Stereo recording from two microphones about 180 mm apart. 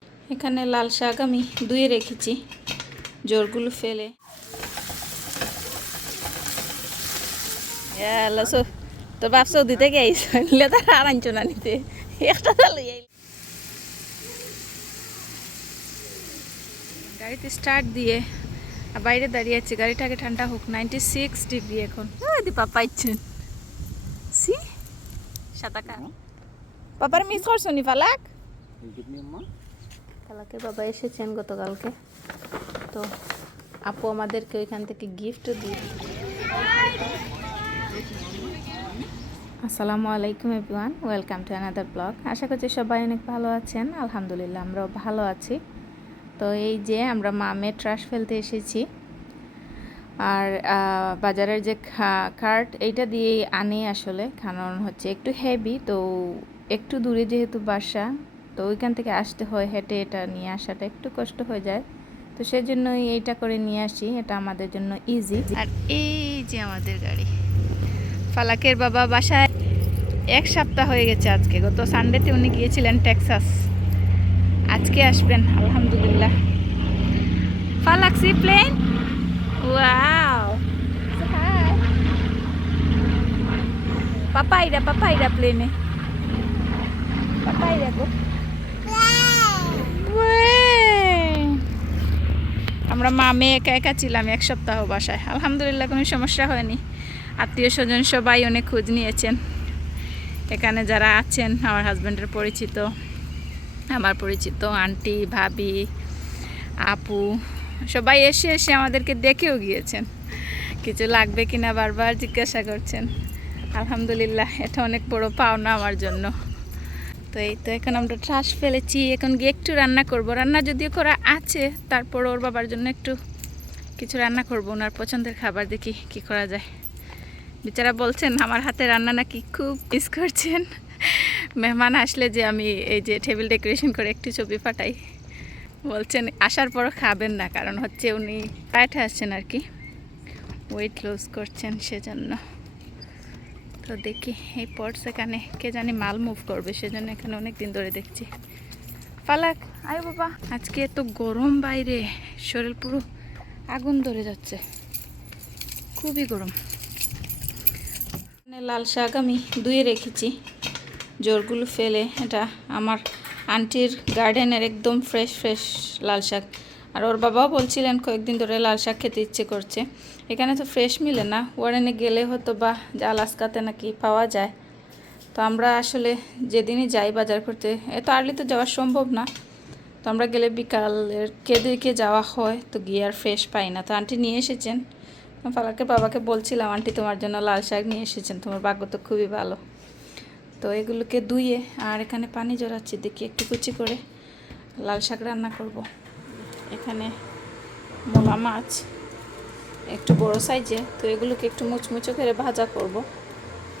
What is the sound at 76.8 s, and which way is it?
Vehicle, 40° right (ahead or behind).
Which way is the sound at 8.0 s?
45° right (ahead or behind).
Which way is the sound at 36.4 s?
65° right (ahead or behind).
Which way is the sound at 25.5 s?
15° right (ahead or behind).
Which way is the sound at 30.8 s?
15° right (ahead or behind).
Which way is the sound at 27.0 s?
25° right (ahead or behind).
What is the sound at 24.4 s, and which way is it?
Dog, 10° right (ahead or behind).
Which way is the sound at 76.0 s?
45° right (ahead or behind).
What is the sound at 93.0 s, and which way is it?
Speech, 5° left (ahead or behind).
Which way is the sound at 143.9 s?
5° right (ahead or behind).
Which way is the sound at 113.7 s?
15° right (ahead or behind).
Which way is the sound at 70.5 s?
5° right (ahead or behind).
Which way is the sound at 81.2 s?
5° left (ahead or behind).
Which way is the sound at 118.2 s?
20° right (ahead or behind).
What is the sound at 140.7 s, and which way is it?
Speech, centre (ahead or behind).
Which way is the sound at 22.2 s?
15° right (ahead or behind).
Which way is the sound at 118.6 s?
10° right (ahead or behind).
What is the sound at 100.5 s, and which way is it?
Speech, 5° right (ahead or behind).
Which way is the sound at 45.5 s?
5° left (ahead or behind).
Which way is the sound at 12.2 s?
50° right (ahead or behind).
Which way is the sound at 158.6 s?
5° right (ahead or behind).